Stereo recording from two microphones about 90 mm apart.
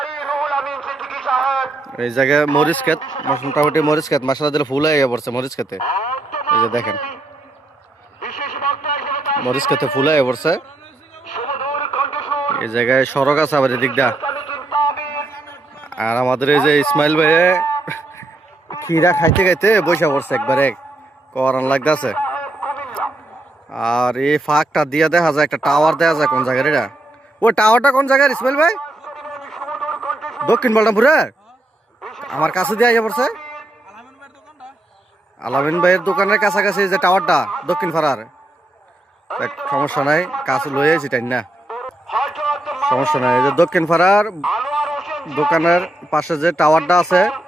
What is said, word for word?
এই জায়গায় মরিচ ক্ষেত, মোটামুটি মরিচ ক্ষেত মাশাআল্লাহ দিলে ফুল হয়ে পড়ছে মরিচ ক্ষেতে। এই যে দেখেন মরিচ ক্ষেতে ফুল হয়ে পড়ছে। এই জায়গায় সড়ক আছে আবার এদিক দা। আর আমাদের এই যে ইসমাইল ভাই খিরা খাইতে খাইতে বসে পড়ছে একবারে, করান লাগতেছে। আর এই ফাঁকটা দিয়ে দেখা যায় একটা টাওয়ার দেখা যায় কোন জায়গায়, এটা ওই টাওয়ারটা কোন জায়গায় ইসমাইল ভাই? দক্ষিণ বলরামপুরের আমার কাছে দিয়ে আইয়া পড়ছে আলামিন ভাইয়ের দোকানের কাছাকাছি যে টাওয়ারটা দক্ষিণ পাড়ার। সমস্যা নাই, কাছে লয়ে আছি তাই না, সমস্যা নাই। এই যে দক্ষিণ পাড়ার দোকানের পাশে যে টাওয়ারটা আছে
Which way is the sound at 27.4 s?
15° left (ahead or behind).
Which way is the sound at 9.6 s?
35° left (ahead or behind).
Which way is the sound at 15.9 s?
15° left (ahead or behind).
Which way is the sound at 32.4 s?
15° left (ahead or behind).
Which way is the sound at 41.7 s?
Centre (ahead or behind).